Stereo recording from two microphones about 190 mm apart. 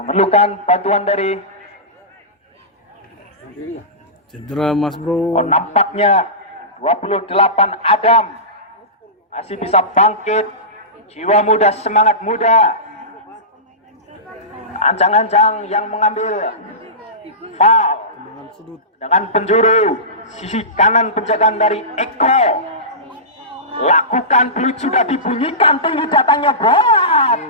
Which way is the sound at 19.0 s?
35° left (ahead or behind).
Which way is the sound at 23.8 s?
35° left (ahead or behind).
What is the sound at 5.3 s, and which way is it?
A man's voice, 35° left (ahead or behind).